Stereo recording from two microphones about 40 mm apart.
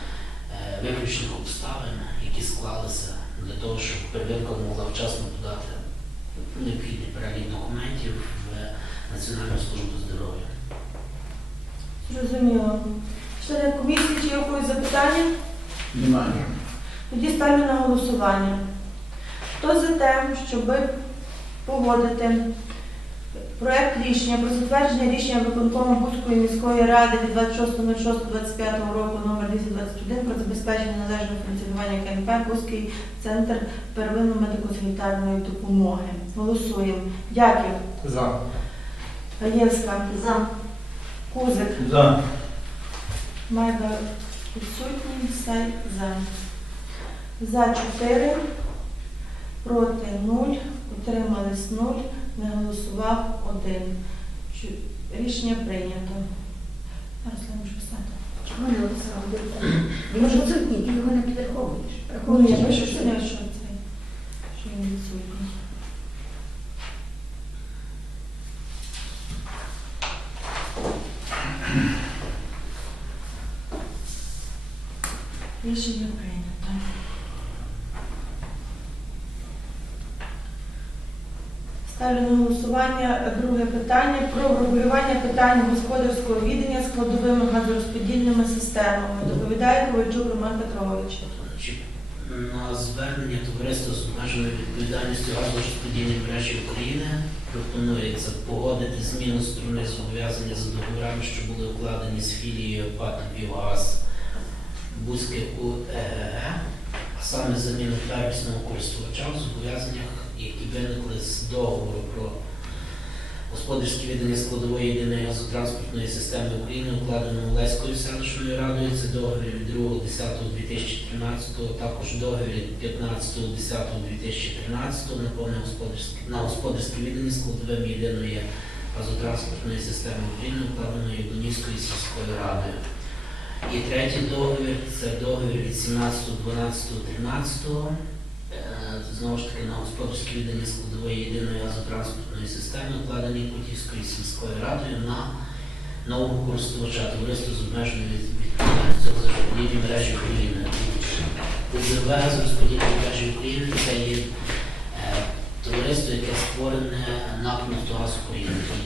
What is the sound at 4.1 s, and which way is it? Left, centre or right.
A man's voice, centre.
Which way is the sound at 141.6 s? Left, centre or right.
Centre.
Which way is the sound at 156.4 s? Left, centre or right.
Centre.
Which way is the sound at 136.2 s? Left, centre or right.
Centre.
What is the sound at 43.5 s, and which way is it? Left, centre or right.
A woman's voice, centre.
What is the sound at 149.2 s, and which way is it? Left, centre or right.
A man's voice, centre.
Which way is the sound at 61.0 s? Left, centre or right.
Centre.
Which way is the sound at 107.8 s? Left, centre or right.
Centre.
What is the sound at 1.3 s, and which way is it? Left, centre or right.
A man's voice, centre.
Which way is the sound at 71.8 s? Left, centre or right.
Centre.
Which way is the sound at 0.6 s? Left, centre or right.
Centre.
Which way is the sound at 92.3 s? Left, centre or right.
Centre.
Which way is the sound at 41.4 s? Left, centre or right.
Centre.